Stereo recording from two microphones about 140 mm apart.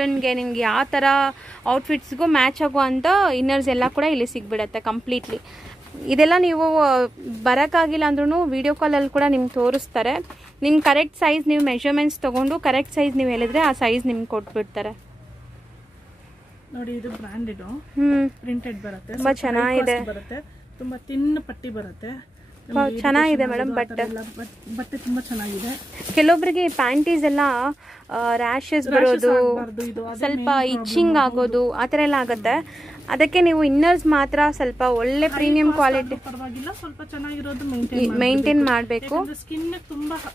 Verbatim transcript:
ಗೆ ನಿಮಗೆ ಯಾವ ಥರ ಔಟ್ಫಿಟ್ಸ್ಗೂ ಮ್ಯಾಚ್ ಆಗುವಂಥ ಇನ್ನರ್ಸ್ ಎಲ್ಲ ಕೂಡ ಇಲ್ಲಿ ಸಿಗ್ಬಿಡುತ್ತೆ ಕಂಪ್ಲೀಟ್ಲಿ. ಇದೆಲ್ಲ ನೀವು ಬರೋಕ್ಕಾಗಿಲ್ಲ ಅಂದ್ರೂ ವಿಡಿಯೋ ಕಾಲಲ್ಲಿ ಕೂಡ ನಿಮ್ಗೆ ತೋರಿಸ್ತಾರೆ. ನಿಮ್ಮ ಕರೆಕ್ಟ್ ಸೈಜ್ ನೀವು ಮೆಷರ್ಮೆಂಟ್ಸ್ ತೊಗೊಂಡು ಕರೆಕ್ಟ್ ಸೈಜ್ ನೀವು ಹೇಳಿದ್ರೆ ಆ ಸೈಜ್ ನಿಮ್ಗೆ ಕೊಟ್ಬಿಡ್ತಾರೆ ನೋಡಿ. ಇದು ಬ್ರಾಂಡೆಡ್ ಪ್ರಿಂಟೆಡ್ ಬರುತ್ತೆ, ತುಂಬ ಚೆನ್ನಾಗಿದೆ, ಬರುತ್ತೆ ತುಂಬ ತಿನ್ನ ಪಟ್ಟಿ ಬರುತ್ತೆ, ಚೆನ್ನಾಗಿದೆ ಮೇಡಮ್. ಬಟ್ಟೆ ಬಟ್ಟೆ ತುಂಬಾ ಚೆನ್ನಾಗಿದೆ. ಕೆಲವೊಬ್ಬರಿಗೆ ಪ್ಯಾಂಟೀಸ್ ಎಲ್ಲ ರ್ಯಾಷಸ್ ಬರೋದು, ಸ್ವಲ್ಪ ಇಚ್ಚಿಂಗ್ ಆಗೋದು ಆ ಥರ ಎಲ್ಲ ಆಗುತ್ತೆ. ಅದಕ್ಕೆ ನೀವು ಇನ್ನರ್ಸ್ ಮಾತ್ರ ಸ್ವಲ್ಪ ಒಳ್ಳೆ ಪ್ರೀಮಿಯಂ ಕ್ವಾಲಿಟಿ ಪರವಾಗಿಲ್ಲ ಸ್ವಲ್ಪ ಚೆನ್ನಾಗಿರೋದು ಮೇಂಟೈನ್ ಮಾಡಬೇಕು. ಸ್ಕಿನ್ ತುಂಬಾ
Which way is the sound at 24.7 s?
20° right (ahead or behind).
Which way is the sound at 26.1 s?
Centre (ahead or behind).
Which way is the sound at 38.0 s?
Centre (ahead or behind).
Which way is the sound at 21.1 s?
30° left (ahead or behind).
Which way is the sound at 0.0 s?
Centre (ahead or behind).